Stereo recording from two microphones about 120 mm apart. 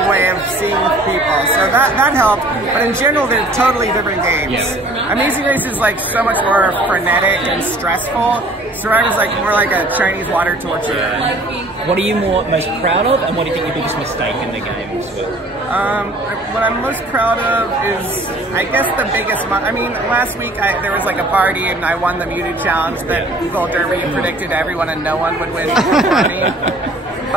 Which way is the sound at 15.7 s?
15° right (ahead or behind).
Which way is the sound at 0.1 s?
20° right (ahead or behind).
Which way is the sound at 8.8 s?
15° right (ahead or behind).